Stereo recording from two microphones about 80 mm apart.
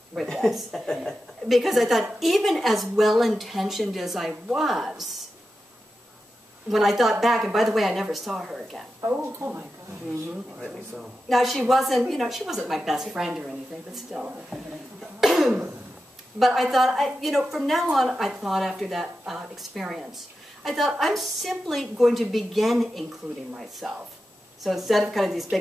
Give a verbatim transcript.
with this. Because I thought, even as well-intentioned as I was, when I thought back, and by the way, I never saw her again. Oh, oh my gosh. Mm-hmm. Maybe so. Now, she wasn't, you know, she wasn't my best friend or anything, but still. But I thought, I, you know, from now on, I thought after that uh, experience, I thought, I'm simply going to begin including myself. So instead of kind of these big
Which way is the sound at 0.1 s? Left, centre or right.
Centre.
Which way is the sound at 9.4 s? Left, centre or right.
Right.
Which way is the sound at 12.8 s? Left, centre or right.
Centre.